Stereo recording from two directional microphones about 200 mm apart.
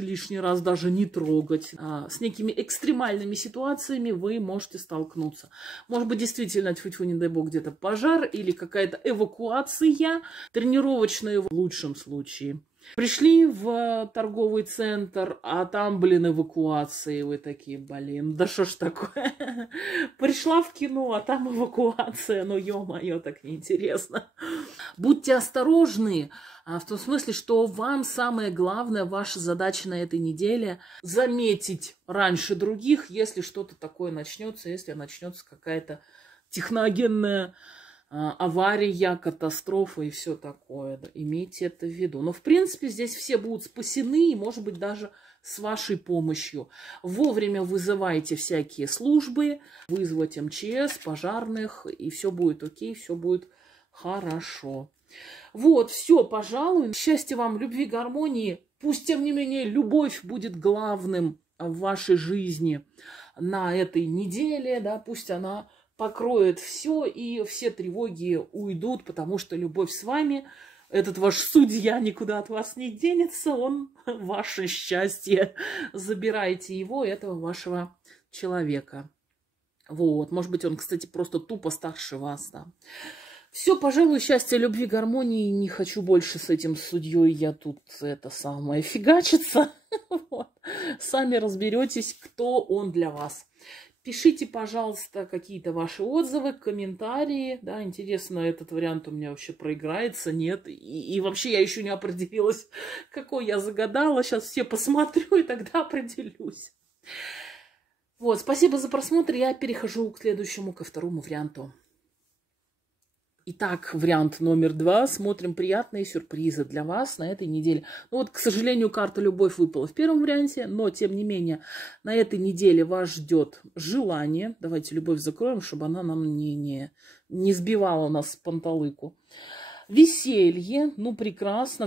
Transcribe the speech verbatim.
лишний раз даже не трогать. С некими экстремальными ситуациями вы можете столкнуться. Может быть, действительно, тьфу-тьфу, не дай бог, где-то пожар или какая-то эвакуация, тренировочная в лучшем случае. Пришли в торговый центр, а там, блин, эвакуации. Вы такие, блин, да что ж такое? Пришла в кино, а там эвакуация. Ну, ё-моё, так неинтересно. Будьте осторожны. В том смысле, что вам самое главное, ваша задача на этой неделе заметить раньше других, если что-то такое начнется, если начнется какая-то техногенная авария, катастрофа и все такое. Имейте это в виду. Но, в принципе, здесь все будут спасены, и, может быть, даже с вашей помощью. Вовремя вызывайте всякие службы, вызвать эм че эс, пожарных, и все будет окей, все будет хорошо. Вот, все, пожалуй. Счастья вам, любви, гармонии. Пусть, тем не менее, любовь будет главным в вашей жизни на этой неделе, да, пусть она покроет все, и все тревоги уйдут, потому что любовь с вами, этот ваш судья никуда от вас не денется, он ваше счастье. Забирайте его, этого вашего человека. Вот, может быть, он, кстати, просто тупо старше вас, да. Все, пожалуй, счастья, любви, гармонии. Не хочу больше с этим судьей я тут это самое фигачиться. Вот. Сами разберетесь, кто он для вас. Пишите, пожалуйста, какие-то ваши отзывы, комментарии. Да, интересно, этот вариант у меня вообще проиграется, нет. И, и вообще я еще не определилась, какой я загадала. Сейчас все посмотрю и тогда определюсь. Вот, спасибо за просмотр. Я перехожу к следующему, ко второму варианту. Итак, вариант номер два. Смотрим приятные сюрпризы для вас на этой неделе. Ну вот, к сожалению, карта «Любовь» выпала в первом варианте, но, тем не менее, на этой неделе вас ждет желание. Давайте «Любовь» закроем, чтобы она нам не, не, не сбивала нас с панталыку. Веселье, ну прекрасно.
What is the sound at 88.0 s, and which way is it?
Speech, 20° left (ahead or behind).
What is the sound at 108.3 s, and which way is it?
Speech, centre (ahead or behind).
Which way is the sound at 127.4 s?
10° left (ahead or behind).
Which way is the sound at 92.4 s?
Centre (ahead or behind).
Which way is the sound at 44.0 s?
Centre (ahead or behind).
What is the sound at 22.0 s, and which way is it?
Speech, 5° right (ahead or behind).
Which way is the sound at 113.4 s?
Centre (ahead or behind).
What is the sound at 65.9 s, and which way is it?
Speech, centre (ahead or behind).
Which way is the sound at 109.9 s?
Centre (ahead or behind).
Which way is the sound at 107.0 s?
Centre (ahead or behind).